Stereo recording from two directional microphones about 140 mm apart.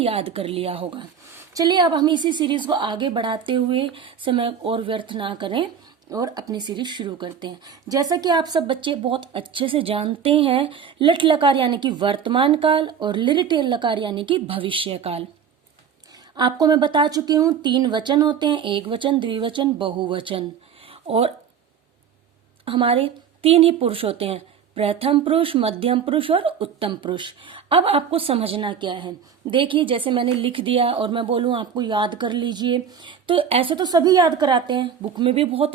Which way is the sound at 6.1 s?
25° right (ahead or behind).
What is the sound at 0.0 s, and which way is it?
A woman's voice, 45° right (ahead or behind).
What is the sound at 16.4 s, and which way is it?
Speech, 30° right (ahead or behind).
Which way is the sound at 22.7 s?
40° right (ahead or behind).